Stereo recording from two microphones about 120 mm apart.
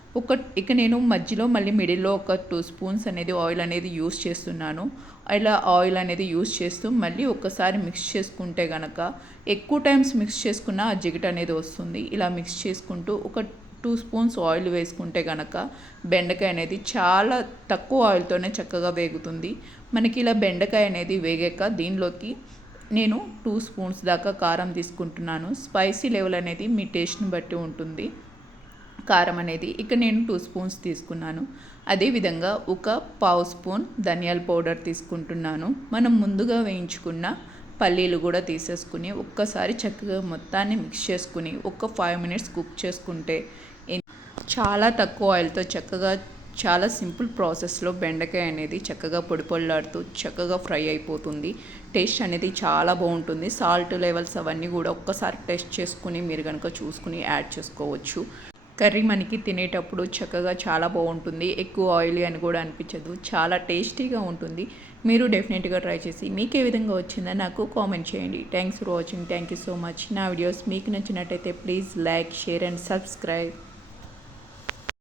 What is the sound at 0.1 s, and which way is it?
Speech, 10° right (ahead or behind).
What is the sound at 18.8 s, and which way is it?
A woman's voice, 10° right (ahead or behind).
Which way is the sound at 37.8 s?
10° right (ahead or behind).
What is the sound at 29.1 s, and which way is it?
A woman's voice, 10° right (ahead or behind).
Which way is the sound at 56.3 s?
15° right (ahead or behind).